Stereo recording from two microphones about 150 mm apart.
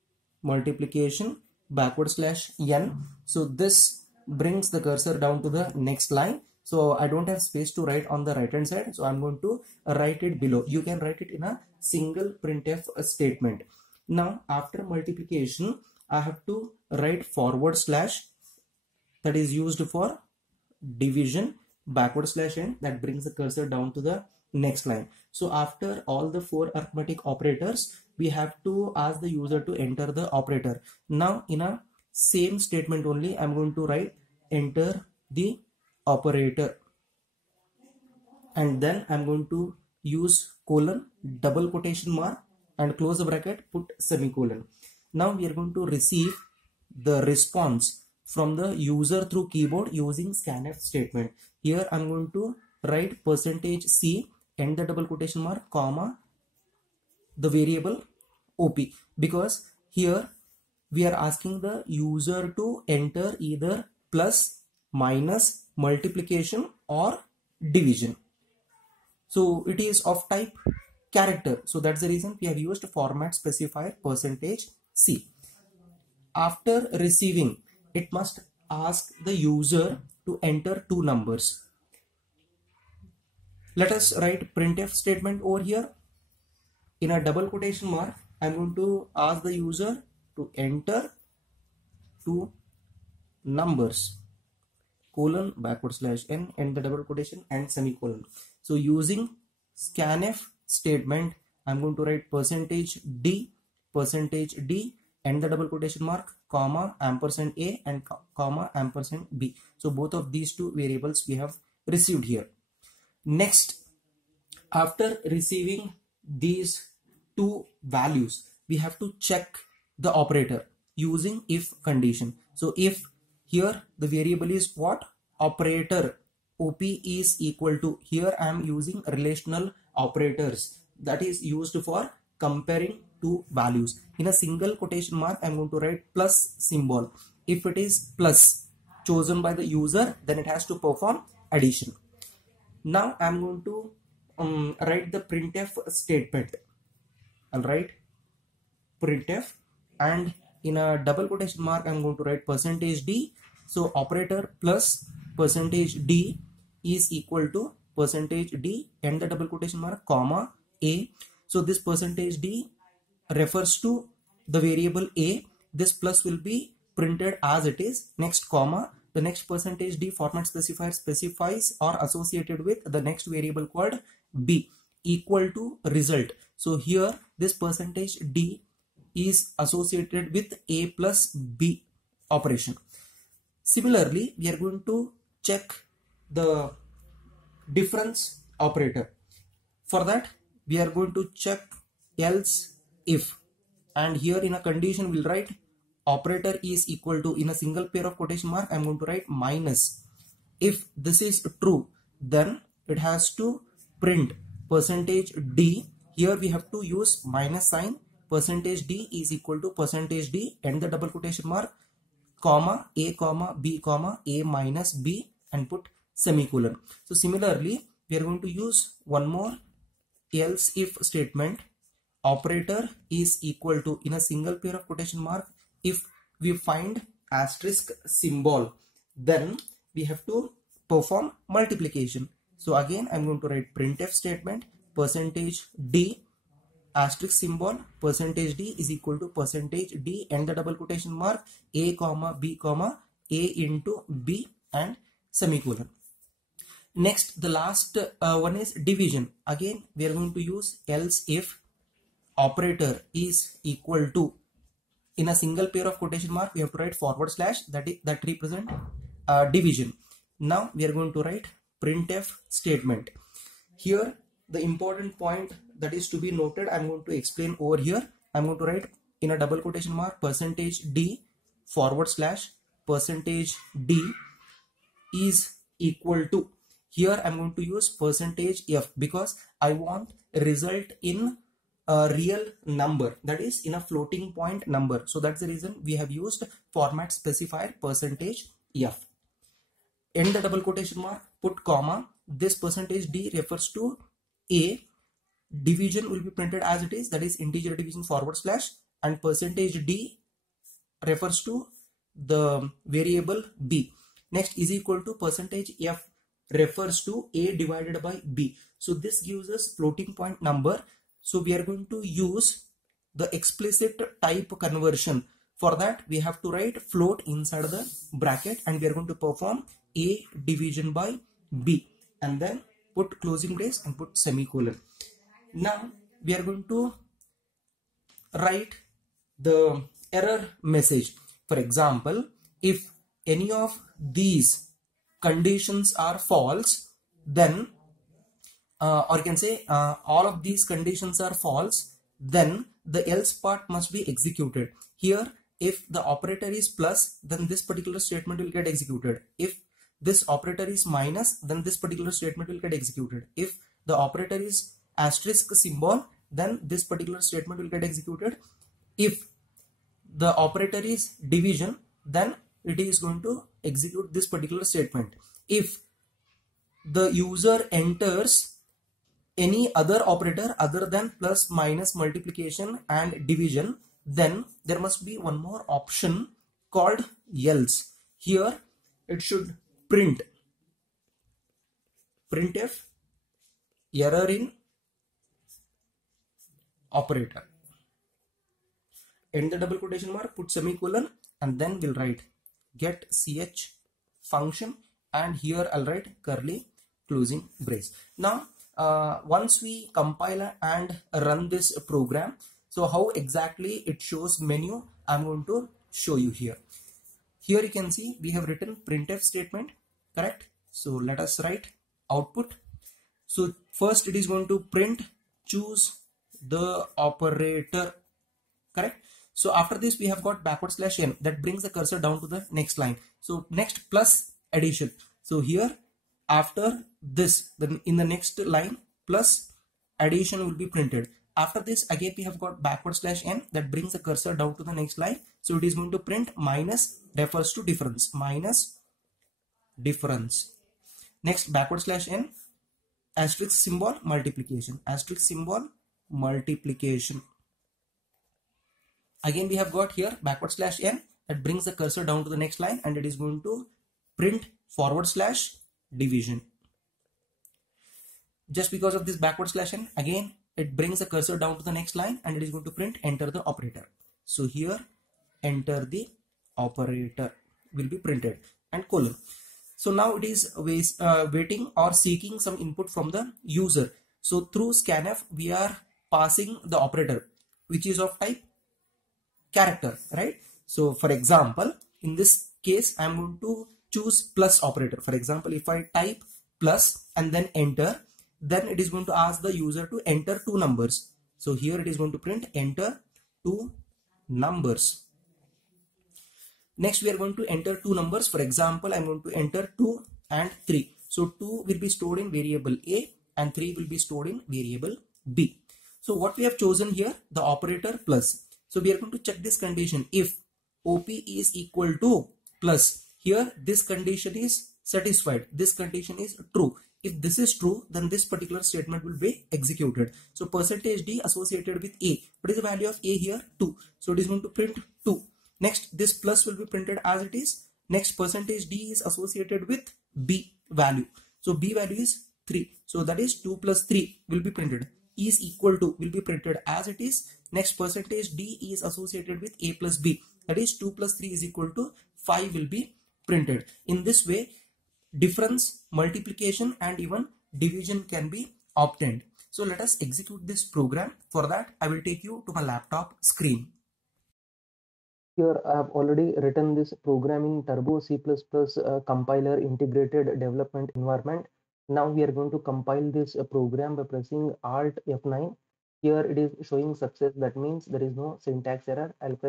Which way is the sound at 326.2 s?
35° right (ahead or behind).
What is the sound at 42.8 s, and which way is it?
Speech, 35° right (ahead or behind).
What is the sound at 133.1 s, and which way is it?
Speech, 35° right (ahead or behind).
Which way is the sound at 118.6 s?
35° right (ahead or behind).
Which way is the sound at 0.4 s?
45° right (ahead or behind).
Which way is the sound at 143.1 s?
40° right (ahead or behind).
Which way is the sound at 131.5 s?
40° right (ahead or behind).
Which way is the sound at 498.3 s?
40° right (ahead or behind).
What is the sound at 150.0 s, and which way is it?
Speech, 40° right (ahead or behind).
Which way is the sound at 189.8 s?
40° right (ahead or behind).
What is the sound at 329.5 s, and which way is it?
Speech, 50° right (ahead or behind).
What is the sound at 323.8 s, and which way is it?
Speech, 25° right (ahead or behind).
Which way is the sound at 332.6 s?
30° right (ahead or behind).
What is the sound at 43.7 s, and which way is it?
Speech, 50° right (ahead or behind).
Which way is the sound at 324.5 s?
45° right (ahead or behind).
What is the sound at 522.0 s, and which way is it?
Speech, 40° right (ahead or behind).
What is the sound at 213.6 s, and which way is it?
Speech, 35° right (ahead or behind).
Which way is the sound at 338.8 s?
30° right (ahead or behind).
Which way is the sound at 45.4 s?
35° right (ahead or behind).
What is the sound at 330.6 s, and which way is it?
Speech, 30° right (ahead or behind).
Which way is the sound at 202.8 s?
40° right (ahead or behind).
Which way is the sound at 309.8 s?
45° right (ahead or behind).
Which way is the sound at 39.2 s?
45° right (ahead or behind).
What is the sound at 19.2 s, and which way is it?
Speech, 45° right (ahead or behind).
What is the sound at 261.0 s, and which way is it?
Speech, 35° right (ahead or behind).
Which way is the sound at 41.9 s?
50° right (ahead or behind).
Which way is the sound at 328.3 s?
30° right (ahead or behind).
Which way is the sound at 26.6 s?
45° right (ahead or behind).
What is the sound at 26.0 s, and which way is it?
Speech, 60° right (ahead or behind).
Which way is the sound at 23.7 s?
50° right (ahead or behind).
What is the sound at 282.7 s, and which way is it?
Speech, 40° right (ahead or behind).